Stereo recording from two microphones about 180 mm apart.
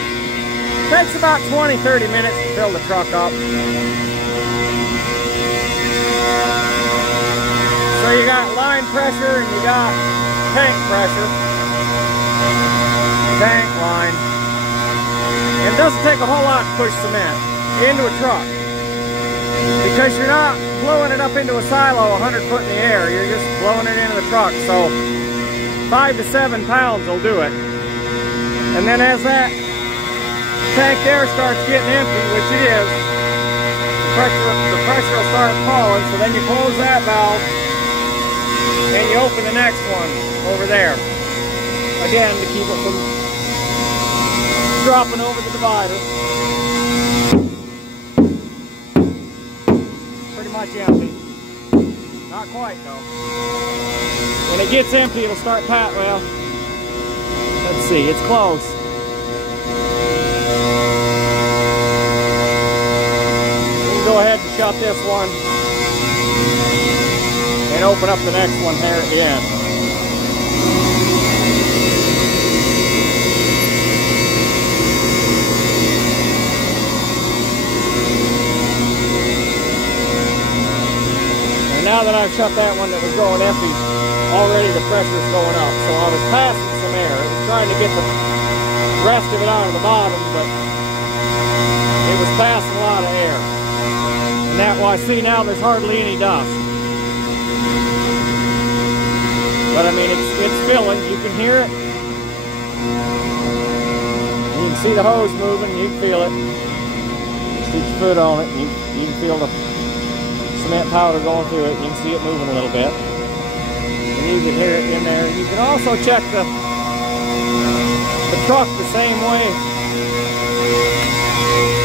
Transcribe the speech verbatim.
Takes about twenty, thirty minutes to fill the truck up. So you got line pressure and you got tank pressure. Tank, line. And it doesn't take a whole lot to push cement into a truck. Because you're not blowing it up into a silo a hundred foot in the air. You're just blowing it into the truck. So five to seven pounds will do it. And then as that tank air starts getting empty, which it is, the pressure, the pressure will start falling. So then you close that valve and you open the next one over there. Again, to keep it from dropping over the divider. Pretty much empty. Not quite though. When it gets empty, it'll start pat. Well, let's see, it's close. We can go ahead and shut this one and open up the next one there at the end. And now that I've shut that one that was going empty, already the pressure's going up. So I was passing some air. It was trying to get the rest of it out of the bottom, but it was passing a lot of air. And that, well, I see now there's hardly any dust. But I mean, it's, it's filling. You can hear it. You can see the hose moving. You can feel it. Just keep your foot on it. You, you can feel the cement powder going through it. You can see it moving a little bit. And you can hear it in there. You can also check the, the truck the same way.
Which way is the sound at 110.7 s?
30° right (ahead or behind).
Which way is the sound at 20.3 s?
20° left (ahead or behind).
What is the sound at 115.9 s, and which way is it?
Speech, 35° right (ahead or behind).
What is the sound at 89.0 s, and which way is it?
Speech, 30° right (ahead or behind).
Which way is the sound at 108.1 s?
25° right (ahead or behind).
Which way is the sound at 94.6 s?
35° right (ahead or behind).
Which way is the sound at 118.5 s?
30° right (ahead or behind).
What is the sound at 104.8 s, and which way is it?
Speech, 25° right (ahead or behind).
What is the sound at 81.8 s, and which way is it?
Speech, 30° right (ahead or behind).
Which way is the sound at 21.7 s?
15° left (ahead or behind).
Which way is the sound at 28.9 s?
15° right (ahead or behind).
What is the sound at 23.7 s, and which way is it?
Speech, 20° left (ahead or behind).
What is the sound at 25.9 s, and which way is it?
Speech, 20° left (ahead or behind).